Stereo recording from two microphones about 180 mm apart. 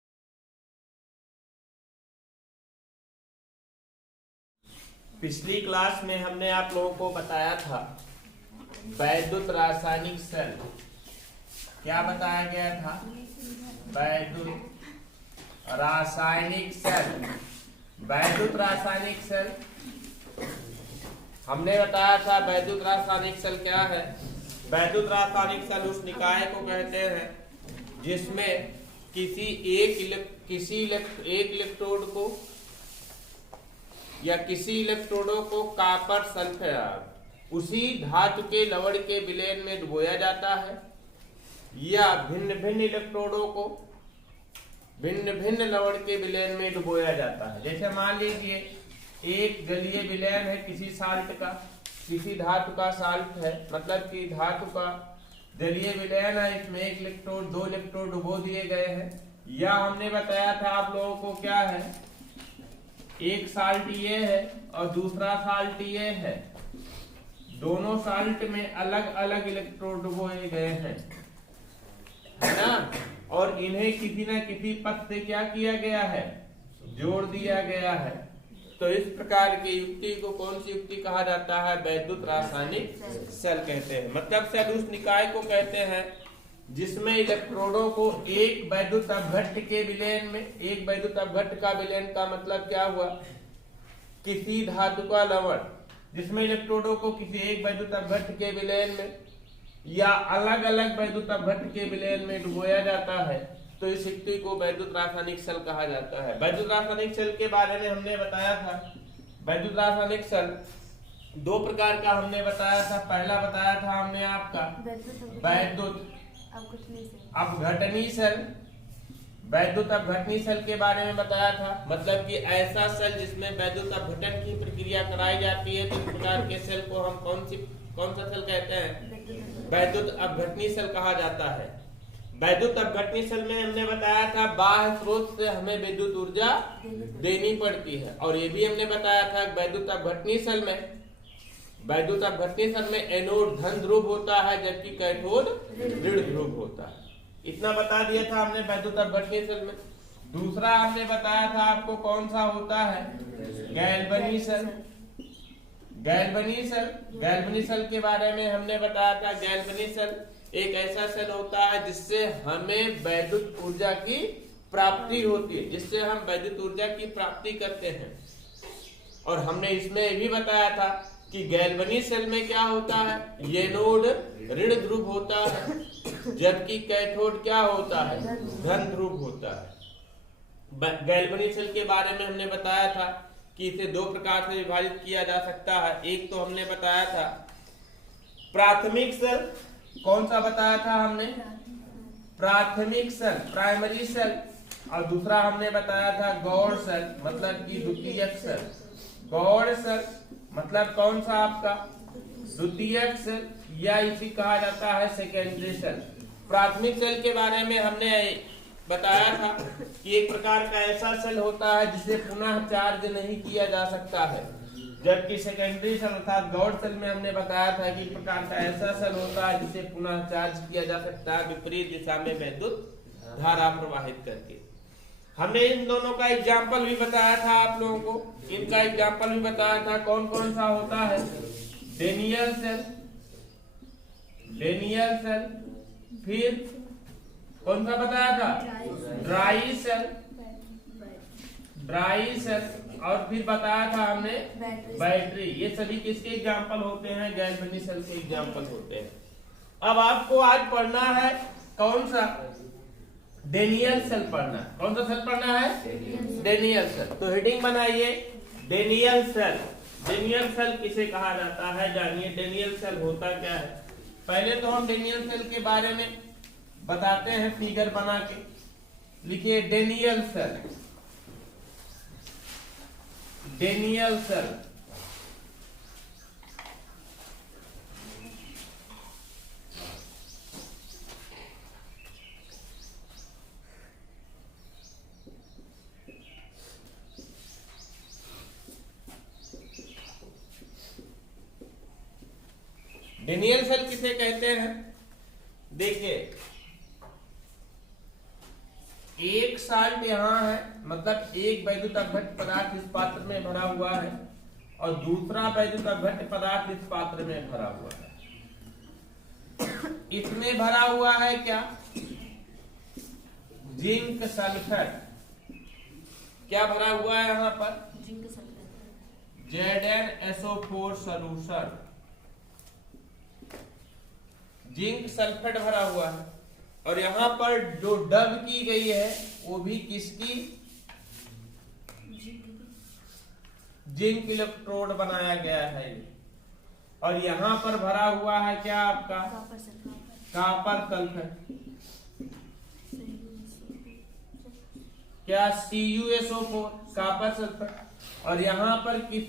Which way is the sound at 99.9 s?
20° left (ahead or behind).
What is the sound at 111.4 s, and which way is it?
Speech, 40° left (ahead or behind).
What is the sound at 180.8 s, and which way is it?
A man's voice, 30° left (ahead or behind).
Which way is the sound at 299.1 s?
20° left (ahead or behind).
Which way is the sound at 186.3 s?
40° left (ahead or behind).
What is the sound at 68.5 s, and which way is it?
Speech, 10° left (ahead or behind).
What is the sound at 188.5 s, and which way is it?
Speech, 35° left (ahead or behind).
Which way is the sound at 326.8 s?
45° left (ahead or behind).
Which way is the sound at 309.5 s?
15° right (ahead or behind).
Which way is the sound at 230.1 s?
10° left (ahead or behind).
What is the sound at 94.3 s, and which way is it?
Speech, 20° left (ahead or behind).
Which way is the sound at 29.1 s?
40° left (ahead or behind).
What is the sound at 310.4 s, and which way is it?
Speech, 20° left (ahead or behind).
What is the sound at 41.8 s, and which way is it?
Speech, 25° left (ahead or behind).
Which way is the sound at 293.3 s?
30° left (ahead or behind).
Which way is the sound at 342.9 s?
15° right (ahead or behind).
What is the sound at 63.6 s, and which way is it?
Speech, 10° left (ahead or behind).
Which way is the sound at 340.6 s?
10° left (ahead or behind).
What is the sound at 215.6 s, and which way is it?
A man's voice, 20° left (ahead or behind).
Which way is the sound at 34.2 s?
25° left (ahead or behind).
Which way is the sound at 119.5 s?
20° left (ahead or behind).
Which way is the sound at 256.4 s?
20° left (ahead or behind).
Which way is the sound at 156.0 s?
20° left (ahead or behind).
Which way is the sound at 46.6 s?
20° left (ahead or behind).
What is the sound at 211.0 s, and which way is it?
Speech, 20° left (ahead or behind).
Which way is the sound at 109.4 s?
25° left (ahead or behind).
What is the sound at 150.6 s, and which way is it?
Speech, 25° left (ahead or behind).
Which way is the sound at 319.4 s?
25° left (ahead or behind).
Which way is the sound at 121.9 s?
35° left (ahead or behind).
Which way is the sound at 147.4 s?
20° left (ahead or behind).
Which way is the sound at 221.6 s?
35° left (ahead or behind).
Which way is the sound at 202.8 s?
15° left (ahead or behind).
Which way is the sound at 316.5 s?
35° left (ahead or behind).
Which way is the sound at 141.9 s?
30° left (ahead or behind).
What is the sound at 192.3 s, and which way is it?
Speech, 15° left (ahead or behind).